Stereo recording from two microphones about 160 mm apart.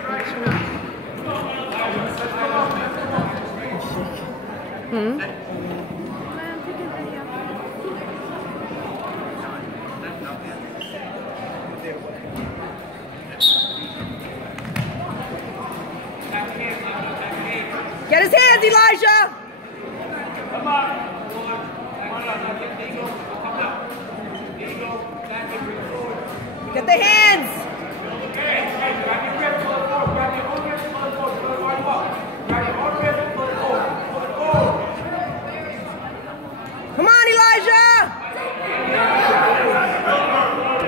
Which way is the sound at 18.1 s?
80° left.